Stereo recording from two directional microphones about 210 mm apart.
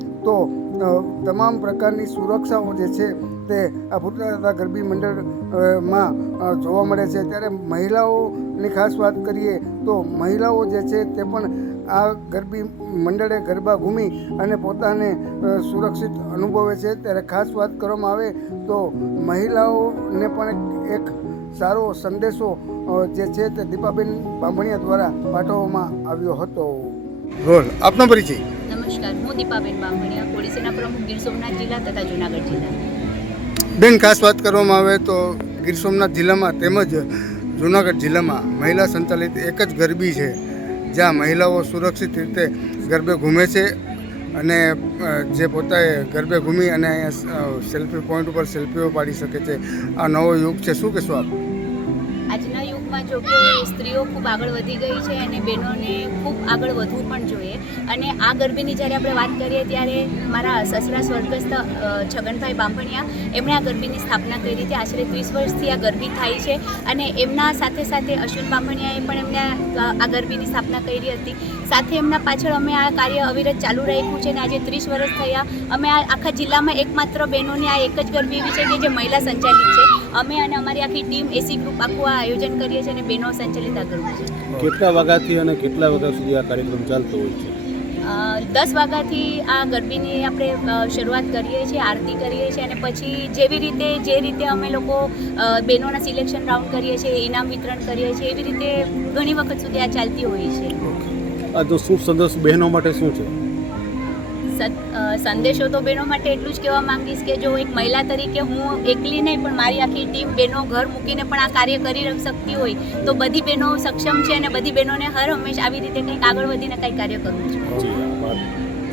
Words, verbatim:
તો તમામ પ્રકારની સુરક્ષાઓ જે છે તે આ ભૂતનાથ દાદા ગરબી મંડળમાં જોવા મળે છે. ત્યારે મહિલાઓની ખાસ વાત કરીએ તો મહિલાઓ જે છે તે પણ આ ગરબી મંડળે ગરબા ઘૂમી અને પોતાને સુરક્ષિત અનુભવે છે. ત્યારે ખાસ વાત કરવામાં આવે તો મહિલાઓને પણ એક સારો સંદેશો જે છે તે દીપાબેન બામણિયા દ્વારા પાઠવવામાં આવ્યો હતો. રોલ આપનો પરિચય. નમસ્કાર, હું દીપાબેન બામણિયા, કોળી સેના પ્રમુખ, ગીર સોમનાથ જિલ્લા તથા જૂનાગઢ જિલ્લા. બેન, ખાસ વાત કરવામાં આવે તો ગીર સોમનાથ જિલ્લામાં તેમજ જૂનાગઢ જિલ્લામાં મહિલા સંચાલિત એક જ ગરબી છે જ્યાં મહિલાઓ સુરક્ષિત રીતે ગરબે ઘૂમે છે અને જે પોતાએ ગરબે ઘૂમી અને અહીંયા સેલ્ફી પોઈન્ટ ઉપર સેલ્ફીઓ પાડી શકે છે. આ નવો યુગ છે, શું કહેશો આપ? આજના યુગમાં જો કે સ્ત્રીઓ ખૂબ આગળ વધી ગઈ છે અને બહેનોને ખૂબ આગળ વધવું પણ જોઈએ. અને આ ગરબીની જ્યારે આપણે વાત કરીએ ત્યારે મારા સસરા સ્વર્ગસ્થ છગનભાઈ બામણિયા એમણે આ ગરબીની સ્થાપના કરી હતી. આશરે ત્રીસ વર્ષથી આ ગરબી થાય છે અને એમના સાથે સાથે અશ્વિન બામણિયાએ પણ એમને આ ગરબીની સ્થાપના કરી હતી. સાથે એમના પાછળ અમે આ કાર્ય અવિરત ચાલુ રાખ્યું છે અને આજે ત્રીસ વર્ષ થયા. અમે આ આખા જિલ્લામાં એકમાત્ર બહેનોની આ એક જ ગરબી એવી છે કે જે મહિલા સંચાલિત છે. અમે અને અમારી આખી ટીમ એસી ગ્રુપ આખું આ આયોજન કરીએ છીએ અને બહેનો સંચાલિત આ ગરબી છે. કેટલા વાગ્યાથી અને કેટલા વાગ્યા સુધી આ કાર્યક્રમ ચાલતો હોય છે? દસ વાગ્યાથી આ ગરબીની આપણે શરૂઆત કરીએ છીએ, આરતી કરીએ છીએ અને પછી જેવી રીતે જે રીતે અમે લોકો બહેનોના સિલેક્શન રાઉન્ડ કરીએ છીએ, ઇનામ વિતરણ કરીએ છીએ, એવી રીતે ઘણી વખત સુધી આ ચાલતી હોય છે. આ જો શુભ સંદેશ બહેનો માટે શું છે? સંદેશો તો બહેનો માટે એટલું જ કહેવા માંગીશ કે જો એક મહિલા તરીકે હું એકલી નહીં પણ મારી આખી ટીમ બહેનો ઘર મૂકીને પણ આ કાર્ય કરી શકતી હોય તો બધી બહેનો સક્ષમ છે અને બધી બહેનોને હર હંમેશા આવી રીતે કંઈક આગળ વધીને કંઈક કાર્ય કરવું છે.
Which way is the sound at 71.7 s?
25° left (ahead or behind).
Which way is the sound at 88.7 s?
Centre (ahead or behind).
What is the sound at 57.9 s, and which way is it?
Speech, 30° left (ahead or behind).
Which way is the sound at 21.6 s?
30° right (ahead or behind).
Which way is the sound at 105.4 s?
25° left (ahead or behind).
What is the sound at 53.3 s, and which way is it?
Speech, 25° left (ahead or behind).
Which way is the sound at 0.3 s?
30° right (ahead or behind).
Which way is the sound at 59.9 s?
Centre (ahead or behind).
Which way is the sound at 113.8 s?
25° left (ahead or behind).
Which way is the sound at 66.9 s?
25° left (ahead or behind).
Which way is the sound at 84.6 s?
30° right (ahead or behind).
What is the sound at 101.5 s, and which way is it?
A man's voice, 25° right (ahead or behind).